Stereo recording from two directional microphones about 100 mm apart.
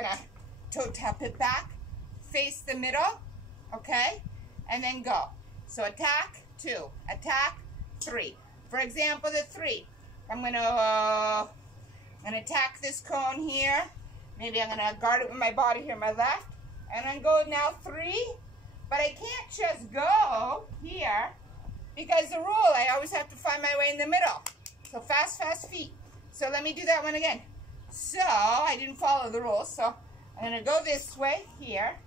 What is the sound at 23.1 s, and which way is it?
A woman's voice, 40° left (ahead or behind).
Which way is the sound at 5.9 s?
40° left (ahead or behind).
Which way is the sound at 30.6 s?
40° left (ahead or behind).